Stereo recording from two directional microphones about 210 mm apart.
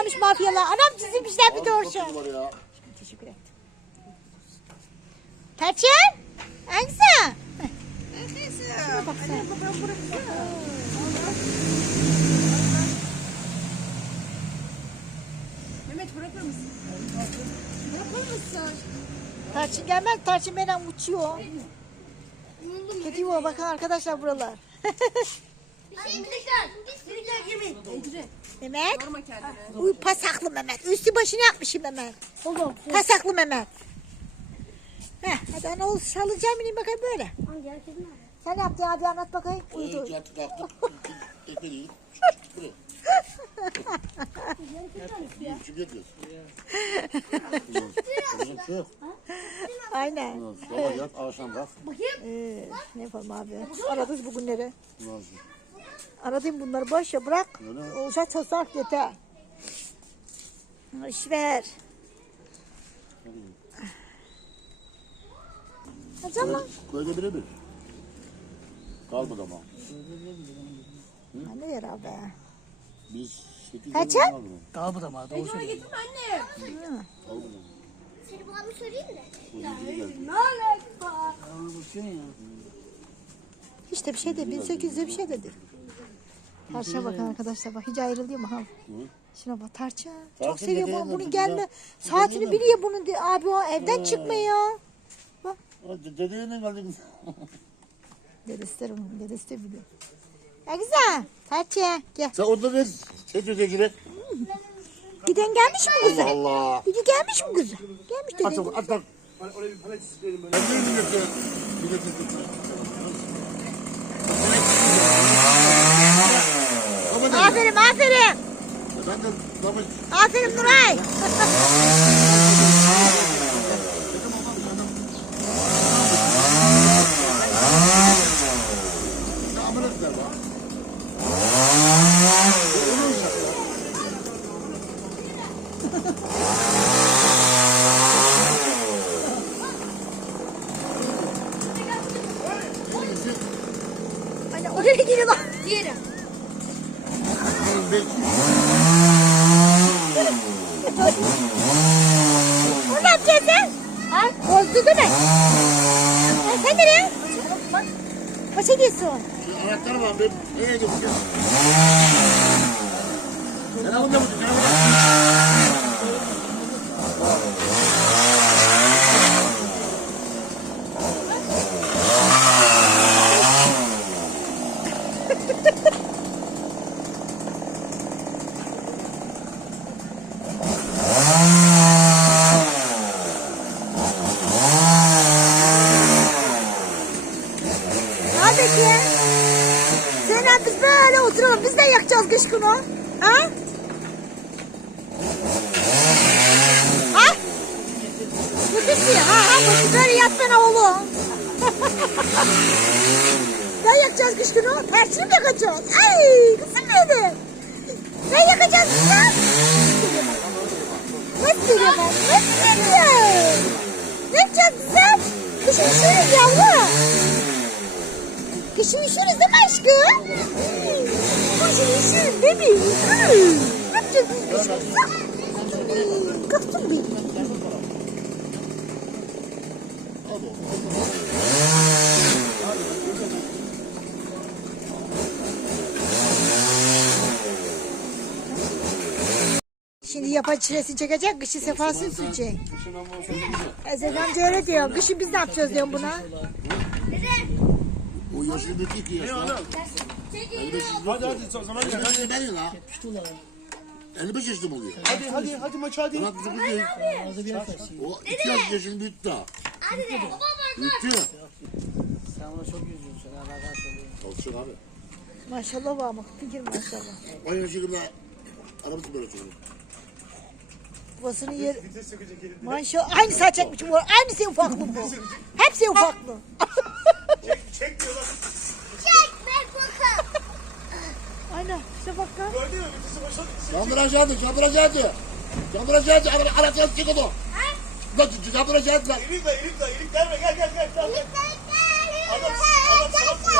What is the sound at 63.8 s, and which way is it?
Speech, 10° left (ahead or behind).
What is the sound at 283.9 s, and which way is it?
Speech, 40° left (ahead or behind).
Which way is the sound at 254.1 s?
50° left (ahead or behind).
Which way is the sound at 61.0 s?
10° right (ahead or behind).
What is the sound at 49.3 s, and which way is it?
Speech, 10° right (ahead or behind).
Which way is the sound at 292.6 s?
30° right (ahead or behind).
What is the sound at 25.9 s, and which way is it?
Speech, 35° left (ahead or behind).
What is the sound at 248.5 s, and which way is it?
Speech, 50° left (ahead or behind).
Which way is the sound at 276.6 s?
Centre (ahead or behind).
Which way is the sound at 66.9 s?
15° right (ahead or behind).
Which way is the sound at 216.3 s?
10° left (ahead or behind).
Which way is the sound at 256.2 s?
50° left (ahead or behind).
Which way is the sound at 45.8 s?
45° left (ahead or behind).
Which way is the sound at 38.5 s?
15° left (ahead or behind).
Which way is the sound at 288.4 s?
45° left (ahead or behind).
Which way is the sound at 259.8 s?
45° right (ahead or behind).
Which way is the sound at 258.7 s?
55° left (ahead or behind).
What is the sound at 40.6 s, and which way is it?
Speech, 10° left (ahead or behind).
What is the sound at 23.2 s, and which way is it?
Speech, centre (ahead or behind).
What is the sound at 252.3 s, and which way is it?
Speech, 55° left (ahead or behind).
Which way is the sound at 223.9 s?
10° left (ahead or behind).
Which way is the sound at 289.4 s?
20° right (ahead or behind).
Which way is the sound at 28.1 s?
Centre (ahead or behind).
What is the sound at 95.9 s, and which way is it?
Speech, 30° right (ahead or behind).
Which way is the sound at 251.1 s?
25° left (ahead or behind).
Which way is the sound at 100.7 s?
5° left (ahead or behind).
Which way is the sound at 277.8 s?
15° right (ahead or behind).